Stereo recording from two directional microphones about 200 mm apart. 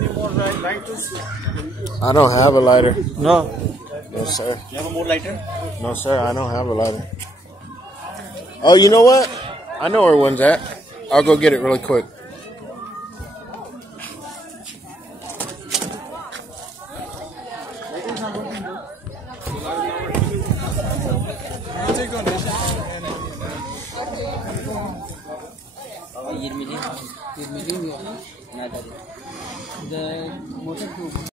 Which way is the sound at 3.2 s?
5° right (ahead or behind).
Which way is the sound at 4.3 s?
20° left (ahead or behind).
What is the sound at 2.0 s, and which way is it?
Speech, 15° left (ahead or behind).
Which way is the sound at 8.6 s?
20° left (ahead or behind).